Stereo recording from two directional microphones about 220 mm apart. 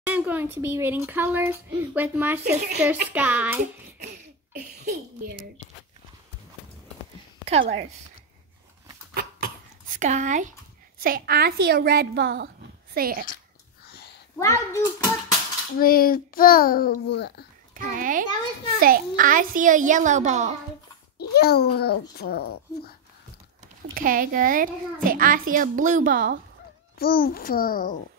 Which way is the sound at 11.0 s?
40° right (ahead or behind).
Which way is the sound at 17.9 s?
35° right (ahead or behind).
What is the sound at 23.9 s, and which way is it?
A child's voice, 40° right (ahead or behind).